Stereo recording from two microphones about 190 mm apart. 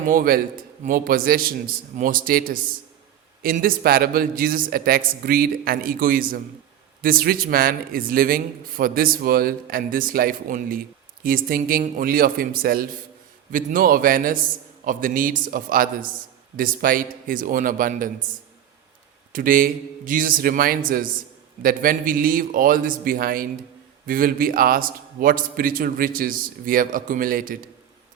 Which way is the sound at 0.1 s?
50° right (ahead or behind).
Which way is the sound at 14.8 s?
45° right (ahead or behind).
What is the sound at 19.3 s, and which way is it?
A man's voice, 45° right (ahead or behind).